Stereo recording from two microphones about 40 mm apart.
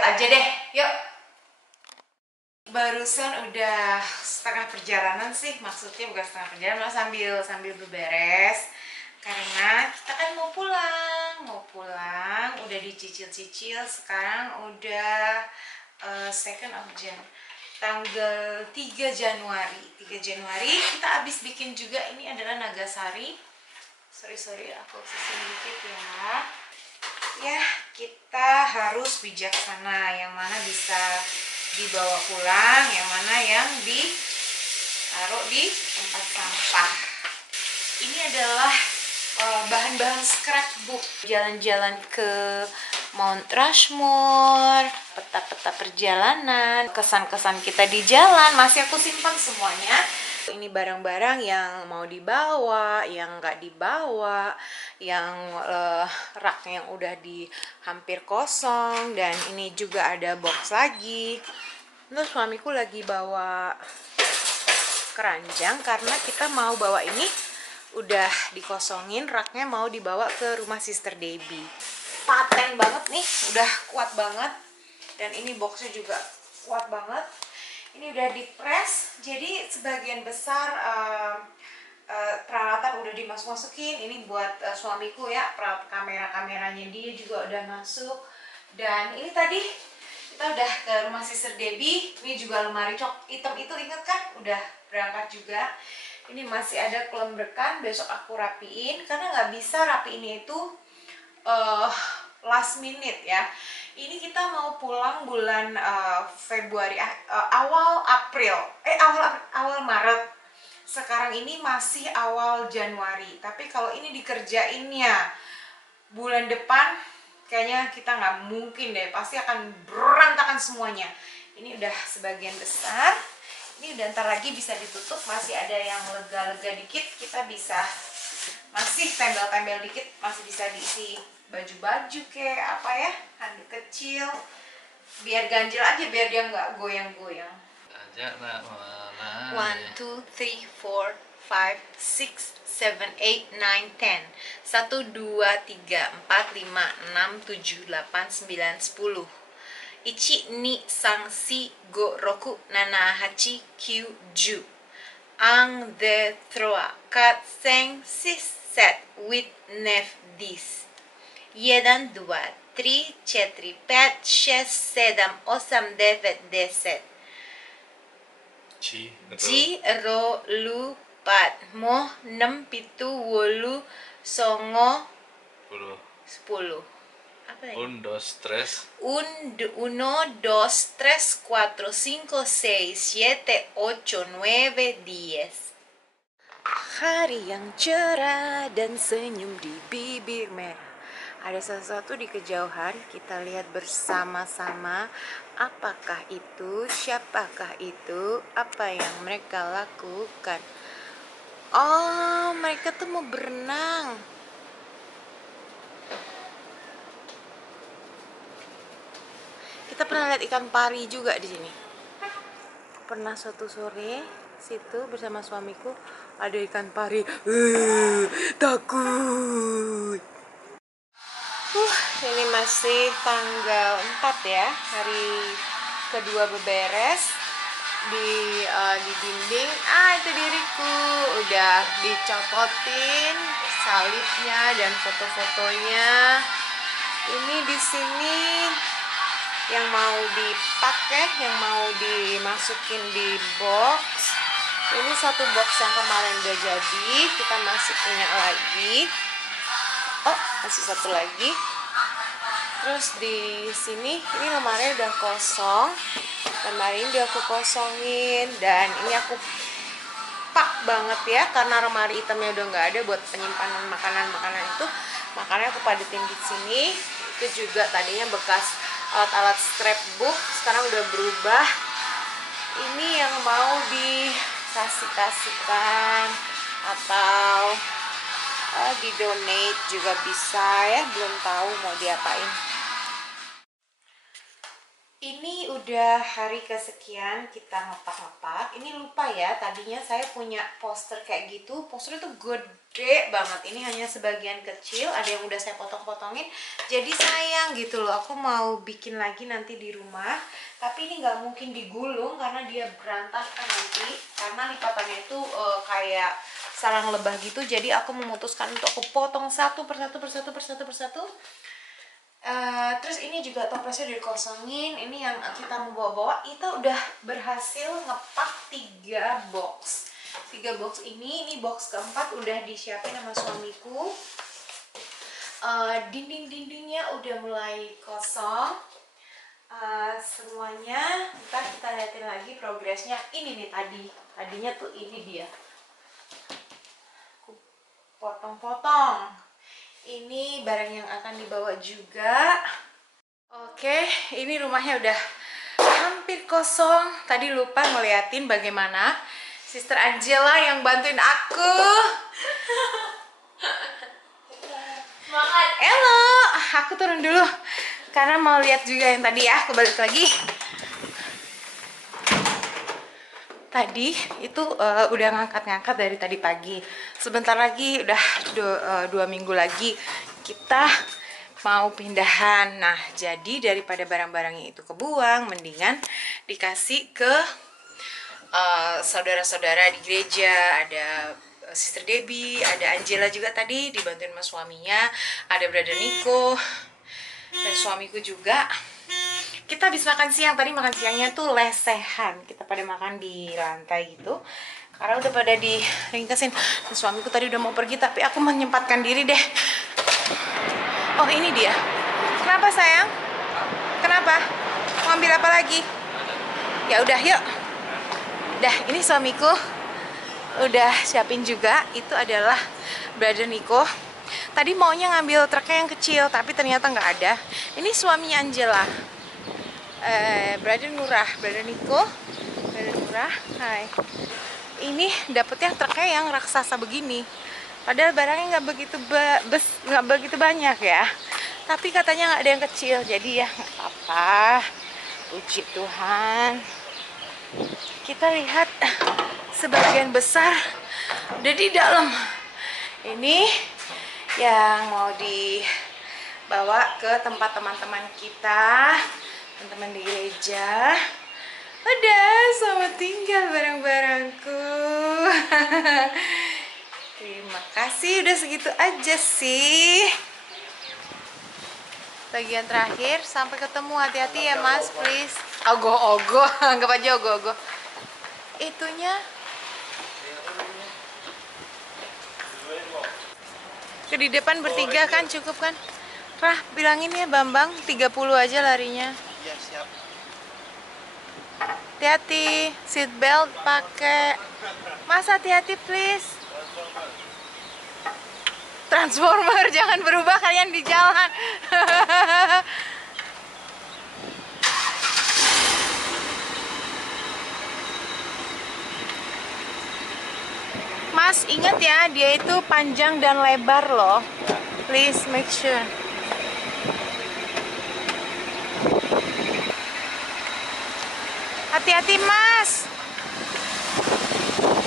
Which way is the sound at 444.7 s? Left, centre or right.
Centre.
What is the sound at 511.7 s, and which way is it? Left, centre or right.
Speech, centre.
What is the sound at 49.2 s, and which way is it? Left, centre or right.
Speech, centre.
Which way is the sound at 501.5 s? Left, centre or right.
Centre.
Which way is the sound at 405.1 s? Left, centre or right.
Centre.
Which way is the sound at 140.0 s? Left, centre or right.
Centre.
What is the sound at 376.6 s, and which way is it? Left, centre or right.
A woman's voice, centre.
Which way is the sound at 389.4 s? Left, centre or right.
Left.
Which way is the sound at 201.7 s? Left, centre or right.
Centre.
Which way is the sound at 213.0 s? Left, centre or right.
Centre.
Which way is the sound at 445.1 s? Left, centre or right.
Centre.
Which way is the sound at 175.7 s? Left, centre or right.
Centre.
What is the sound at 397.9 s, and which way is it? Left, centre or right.
A woman's voice, centre.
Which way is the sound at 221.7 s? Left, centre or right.
Left.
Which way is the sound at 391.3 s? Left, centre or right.
Centre.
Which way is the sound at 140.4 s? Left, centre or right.
Centre.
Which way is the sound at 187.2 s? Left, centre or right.
Centre.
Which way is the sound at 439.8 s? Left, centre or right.
Centre.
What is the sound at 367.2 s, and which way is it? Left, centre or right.
Speech, centre.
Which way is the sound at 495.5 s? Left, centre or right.
Centre.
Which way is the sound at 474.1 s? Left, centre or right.
Centre.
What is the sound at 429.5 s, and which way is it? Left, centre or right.
Speech, right.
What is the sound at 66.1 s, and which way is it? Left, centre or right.
Speech, centre.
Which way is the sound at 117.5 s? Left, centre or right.
Centre.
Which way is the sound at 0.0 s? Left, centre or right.
Centre.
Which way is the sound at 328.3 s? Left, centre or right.
Centre.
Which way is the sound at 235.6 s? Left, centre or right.
Centre.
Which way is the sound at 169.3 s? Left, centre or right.
Centre.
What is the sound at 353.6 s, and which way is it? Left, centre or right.
Hiccup, centre.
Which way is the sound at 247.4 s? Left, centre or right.
Centre.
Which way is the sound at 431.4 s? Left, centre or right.
Centre.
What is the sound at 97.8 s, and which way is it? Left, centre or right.
A woman's voice, left.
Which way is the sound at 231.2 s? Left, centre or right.
Centre.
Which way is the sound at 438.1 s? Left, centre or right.
Centre.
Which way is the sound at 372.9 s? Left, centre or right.
Centre.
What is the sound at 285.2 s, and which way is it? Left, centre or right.
Speech, centre.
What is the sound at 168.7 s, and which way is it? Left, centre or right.
Speech, centre.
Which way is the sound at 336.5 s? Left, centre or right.
Centre.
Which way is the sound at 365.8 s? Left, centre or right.
Left.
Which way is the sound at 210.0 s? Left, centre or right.
Centre.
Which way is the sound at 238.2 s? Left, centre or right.
Centre.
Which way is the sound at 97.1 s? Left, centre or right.
Centre.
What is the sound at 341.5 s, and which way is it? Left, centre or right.
A woman's voice, left.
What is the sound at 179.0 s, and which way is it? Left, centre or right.
Speech, centre.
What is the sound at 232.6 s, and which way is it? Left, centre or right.
Speech, centre.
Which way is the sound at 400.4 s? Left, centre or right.
Right.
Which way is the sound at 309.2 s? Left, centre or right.
Right.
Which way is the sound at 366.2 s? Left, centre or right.
Centre.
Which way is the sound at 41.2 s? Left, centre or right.
Left.